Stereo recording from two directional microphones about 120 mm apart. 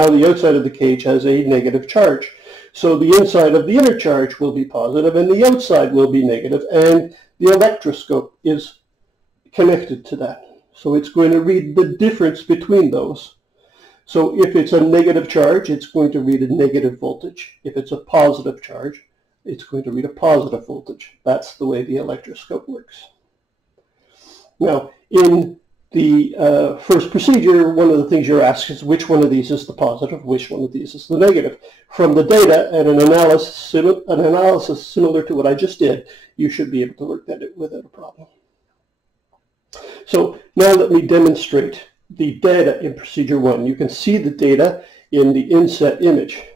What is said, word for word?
the outside of the cage has a negative charge. So the inside of the inner charge will be positive and the outside will be negative, and the electroscope is connected to that. So it's going to read the difference between those. So if it's a negative charge, it's going to read a negative voltage. If it's a positive charge, it's going to read a positive voltage. That's the way the electroscope works. Now, in the uh, first procedure, one of the things you're asked is which one of these is the positive, which one of these is the negative. From the data and an analysis, an analysis similar to what I just did, you should be able to work that out without a problem. So now let me demonstrate the data in procedure one. You can see the data in the inset image.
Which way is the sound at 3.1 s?
25° right (ahead or behind).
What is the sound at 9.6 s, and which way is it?
Speech, 40° right (ahead or behind).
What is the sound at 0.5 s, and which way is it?
Speech, 45° right (ahead or behind).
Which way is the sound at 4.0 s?
45° right (ahead or behind).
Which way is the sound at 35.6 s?
30° right (ahead or behind).